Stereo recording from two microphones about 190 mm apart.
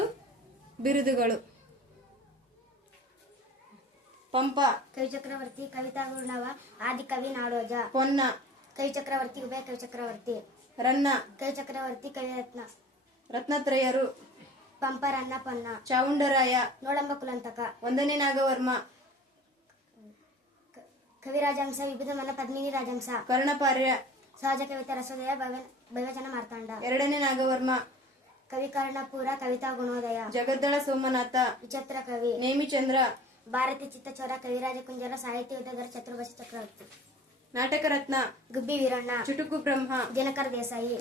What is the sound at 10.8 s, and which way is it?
A woman's voice, 15° right (ahead or behind).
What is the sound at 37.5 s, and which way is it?
A woman's voice, 15° right (ahead or behind).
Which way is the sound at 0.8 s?
45° right (ahead or behind).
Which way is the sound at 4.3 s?
25° right (ahead or behind).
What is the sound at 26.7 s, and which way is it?
A woman's voice, 20° right (ahead or behind).